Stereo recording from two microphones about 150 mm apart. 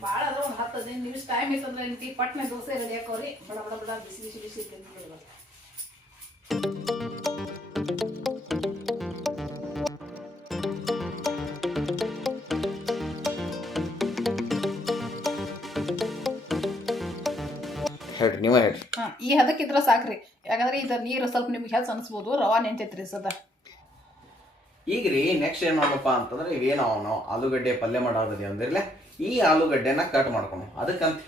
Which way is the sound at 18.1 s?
25° left (ahead or behind).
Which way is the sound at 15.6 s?
Centre (ahead or behind).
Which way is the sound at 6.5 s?
Centre (ahead or behind).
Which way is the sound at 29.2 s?
Centre (ahead or behind).